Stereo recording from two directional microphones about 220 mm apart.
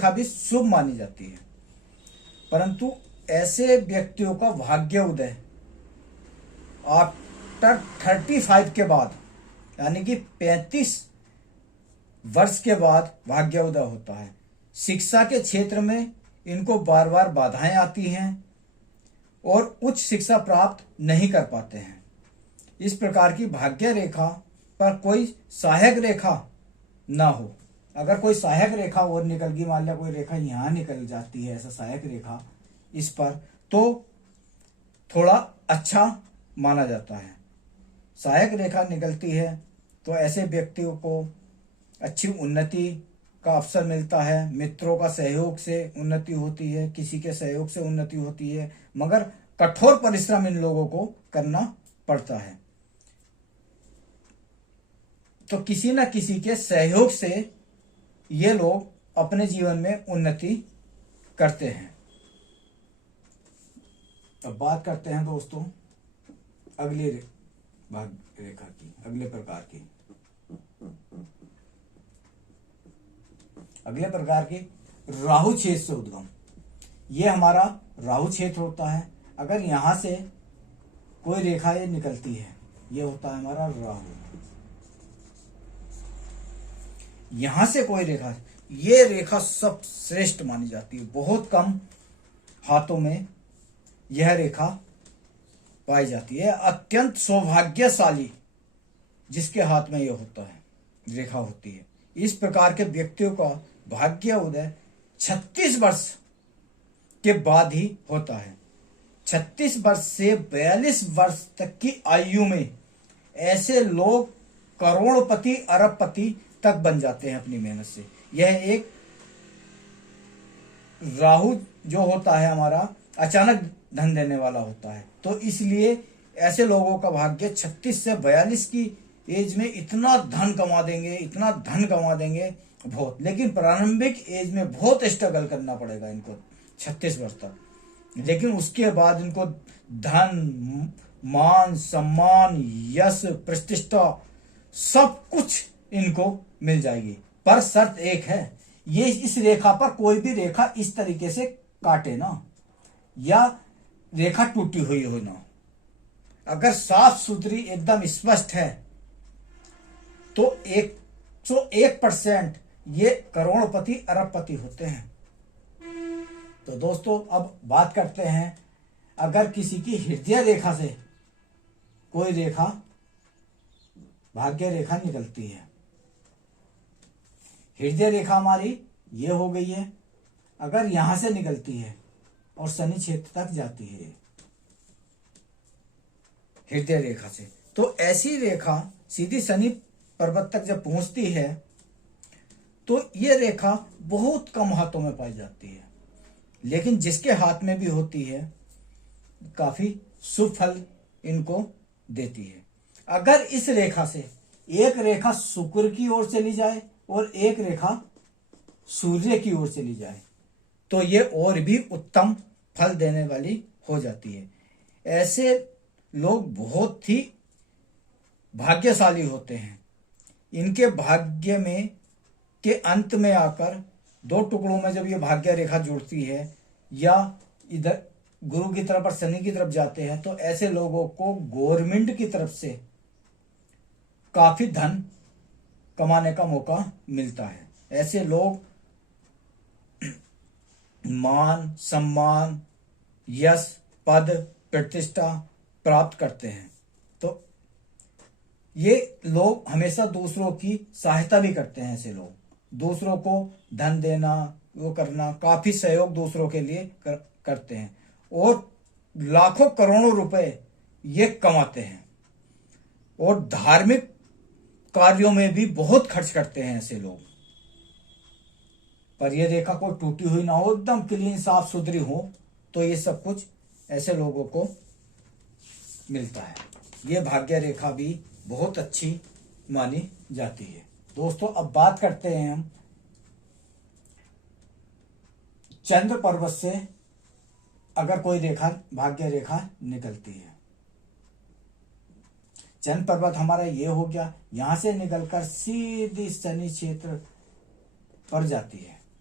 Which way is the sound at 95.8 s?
40° left (ahead or behind).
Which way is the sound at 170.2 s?
35° left (ahead or behind).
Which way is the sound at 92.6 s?
40° left (ahead or behind).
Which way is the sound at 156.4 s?
40° left (ahead or behind).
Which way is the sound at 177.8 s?
35° left (ahead or behind).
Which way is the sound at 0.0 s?
40° left (ahead or behind).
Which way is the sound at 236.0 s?
40° left (ahead or behind).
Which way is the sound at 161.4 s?
40° left (ahead or behind).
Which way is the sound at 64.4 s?
35° left (ahead or behind).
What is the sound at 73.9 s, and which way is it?
Speech, 35° left (ahead or behind).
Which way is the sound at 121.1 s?
40° left (ahead or behind).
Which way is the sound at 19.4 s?
40° left (ahead or behind).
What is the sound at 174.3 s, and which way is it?
Speech, 35° left (ahead or behind).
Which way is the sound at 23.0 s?
40° left (ahead or behind).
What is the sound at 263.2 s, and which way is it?
Speech, 40° left (ahead or behind).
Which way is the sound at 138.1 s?
40° left (ahead or behind).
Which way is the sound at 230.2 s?
40° left (ahead or behind).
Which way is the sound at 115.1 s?
35° left (ahead or behind).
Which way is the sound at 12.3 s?
40° left (ahead or behind).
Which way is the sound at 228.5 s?
35° left (ahead or behind).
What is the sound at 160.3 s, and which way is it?
Speech, 40° left (ahead or behind).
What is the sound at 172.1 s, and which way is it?
Speech, 35° left (ahead or behind).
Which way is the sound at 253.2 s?
40° left (ahead or behind).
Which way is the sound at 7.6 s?
40° left (ahead or behind).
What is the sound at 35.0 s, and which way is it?
Speech, 40° left (ahead or behind).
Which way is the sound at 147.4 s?
40° left (ahead or behind).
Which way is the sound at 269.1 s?
40° left (ahead or behind).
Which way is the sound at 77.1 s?
30° left (ahead or behind).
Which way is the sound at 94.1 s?
40° left (ahead or behind).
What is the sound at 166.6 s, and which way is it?
Speech, 40° left (ahead or behind).